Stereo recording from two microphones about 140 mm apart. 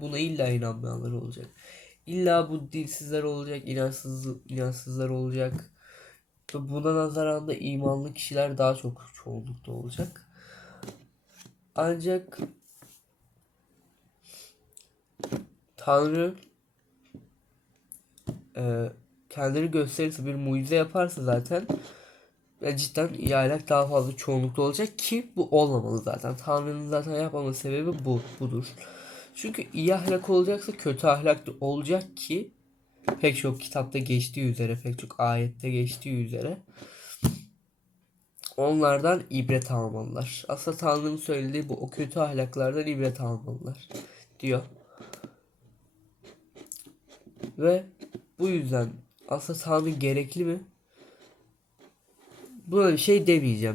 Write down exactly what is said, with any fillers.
Buna illa inanmayanlar olacak. İlla bu dilsizler olacak, inançsız, inançsızlar olacak. Buna nazaran da imanlı kişiler daha çok çoğunlukta olacak. Ancak Tanrı e, kendini gösterirse, bir mucize yaparsa zaten yani cidden iyi ahlak daha fazla çoğunlukta olacak ki bu olmamalı zaten. Tanrı'nın zaten yapmamın sebebi bu, budur. Çünkü iyi ahlak olacaksa kötü ahlak da olacak ki pek çok kitapta geçtiği üzere, pek çok ayette geçtiği üzere onlardan ibret almalılar. Aslında Tanrı'nın söylediği bu, o kötü ahlaklardan ibret almalılar diyor. Ve bu yüzden aslında Tanrı gerekli mi? Buna bir şey demeyeceğim.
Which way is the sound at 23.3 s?
15° left (ahead or behind).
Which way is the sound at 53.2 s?
20° left (ahead or behind).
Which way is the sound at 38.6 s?
20° left (ahead or behind).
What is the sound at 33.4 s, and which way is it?
Speech, 10° left (ahead or behind).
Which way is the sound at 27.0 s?
15° left (ahead or behind).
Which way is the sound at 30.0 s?
10° left (ahead or behind).